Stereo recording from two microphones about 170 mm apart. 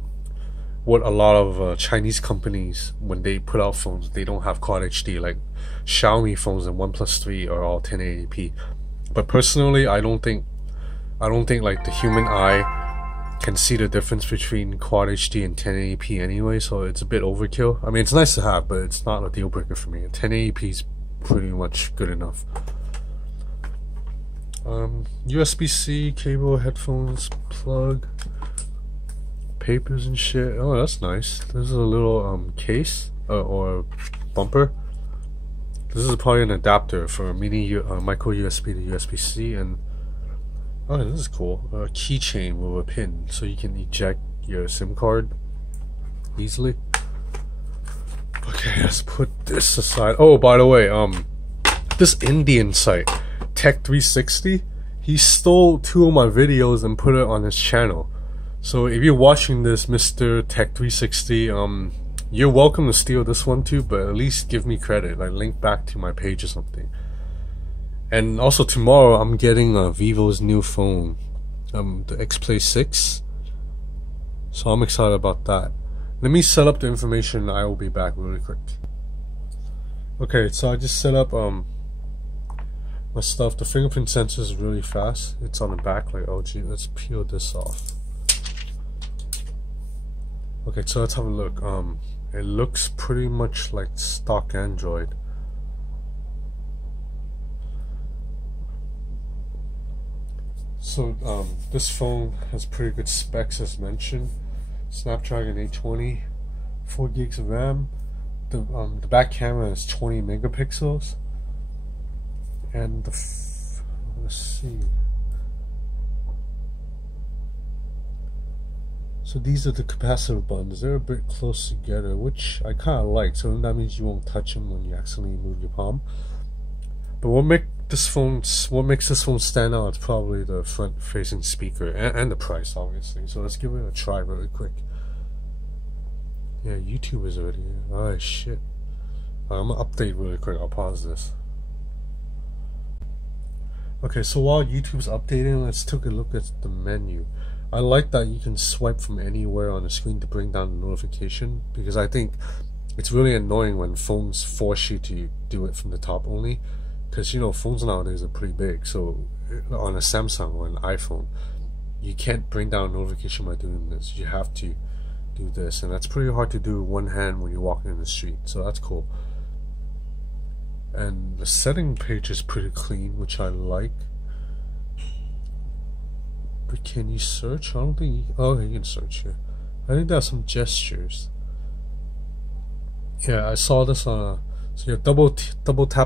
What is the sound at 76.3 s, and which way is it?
Speech, 5° right (ahead or behind).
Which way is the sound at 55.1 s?
5° left (ahead or behind).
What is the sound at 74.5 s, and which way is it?
Speech, 35° left (ahead or behind).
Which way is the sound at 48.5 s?
5° left (ahead or behind).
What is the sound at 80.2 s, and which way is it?
Speech, 10° left (ahead or behind).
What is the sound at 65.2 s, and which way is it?
Speech, 15° left (ahead or behind).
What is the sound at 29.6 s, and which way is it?
Speech, 10° left (ahead or behind).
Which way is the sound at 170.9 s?
30° left (ahead or behind).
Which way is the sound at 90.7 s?
30° left (ahead or behind).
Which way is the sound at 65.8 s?
Centre (ahead or behind).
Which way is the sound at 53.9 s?
20° left (ahead or behind).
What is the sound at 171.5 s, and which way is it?
Speech, 10° left (ahead or behind).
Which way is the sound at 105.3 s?
10° left (ahead or behind).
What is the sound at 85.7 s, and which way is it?
Speech, 10° left (ahead or behind).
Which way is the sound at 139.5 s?
30° left (ahead or behind).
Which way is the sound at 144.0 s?
20° left (ahead or behind).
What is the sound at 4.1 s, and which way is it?
Speech, 5° right (ahead or behind).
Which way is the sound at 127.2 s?
10° left (ahead or behind).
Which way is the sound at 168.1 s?
30° left (ahead or behind).